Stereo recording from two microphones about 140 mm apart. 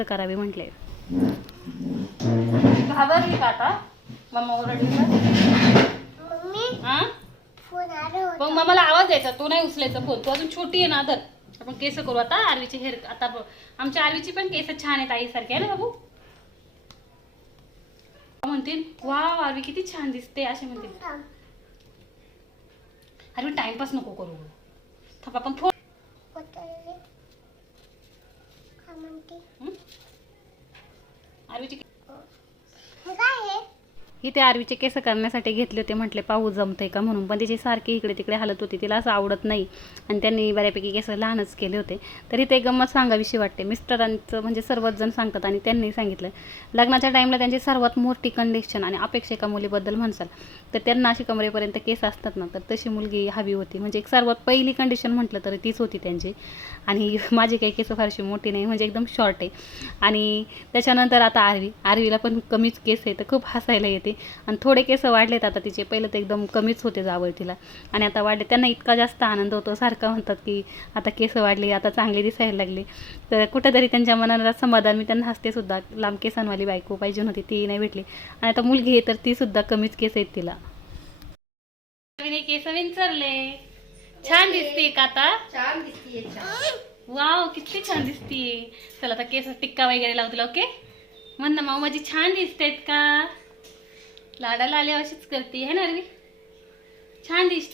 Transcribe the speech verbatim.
करावे म्हटले. घाबरली का आता मम्मा ओरडली का? मग मम्माला आवाज द्यायचा, तो नाही उचलायचा फोन, तो अजून छोटी आहे ना. तर आपण केस करू आता. आरवीची हेअर आता आमच्या आरवीची पण केस छान आहेत आईसारखे आहे ना बाबू. म्हणतील वाव आरवी किती छान दिसते असे म्हणतील. आरवी टाइमपास नको करू. थांब आपण थोडं आरवीची इथे आरवीचे केस करण्यासाठी घेतले होते. म्हटले पाहू जमते का म्हणून, पण तिची सारखी इकडे तिकडे हालत होती, तिला असं आवडत नाही आणि त्यांनी बऱ्यापैकी केस लहानच केले होते. तरी ते गंमत सांगाविषयी वाटते. मिस्टरांचं म्हणजे सर्वच जण सांगतात आणि त्यांनी सांगितलं लग्नाच्या टाईमला त्यांची सर्वात मोठी कंडिशन आणि अपेक्षा एका मुलीबद्दल म्हणसाल तर त्यांना अशी कमरेपर्यंत केस असतात ना, तर तशी मुलगी हवी होती. म्हणजे एक सर्वात पहिली कंडिशन म्हटलं तर तीच होती त्यांची. आणि माझी काही केस फारशी मोठी नाही, म्हणजे एकदम शॉर्ट आहे. आणि त्याच्यानंतर आता आरवी आरवीला पण कमीच केस आहे, तर खूप हसायला येते. आणि थोडे केस वाढलेत आता तिचे. पहिलं तर एकदम कमीच होते जावळतीला आणि आता वाढले. त्यांना इतका जास्त आनंद होतो, सारखं म्हणतात की आता केस वाढले, आता चांगले दिसायला लागले. तर कुठेतरी त्यांच्या मनाला समाधान. मी त्यांना हसते सुद्धा, लांब केसांवाली बायको पाहिजे होती, ती नाही भेटली. आणि आता मुलगी आहे तर ती सुद्धा कमीच केस आहेत तिला. केस विंचरले, छान दिसते का आता? छान दिसते. वाव किती छान दिसते. चला आता केस टिक्का वगैरे लावतील. ओके म्हण ना माऊ माझी छान दिसतेत का? लाडाला आल्या अशीच करते है ना आरवी, छान दिसते.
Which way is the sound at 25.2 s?
Centre (ahead or behind).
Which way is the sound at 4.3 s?
20° right (ahead or behind).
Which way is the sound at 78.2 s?
15° left (ahead or behind).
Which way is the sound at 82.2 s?
10° right (ahead or behind).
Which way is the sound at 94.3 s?
10° right (ahead or behind).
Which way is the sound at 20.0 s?
Centre (ahead or behind).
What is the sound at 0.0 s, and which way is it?
Speech, 20° left (ahead or behind).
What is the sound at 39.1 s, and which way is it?
A woman's voice, 15° left (ahead or behind).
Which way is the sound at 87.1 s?
5° right (ahead or behind).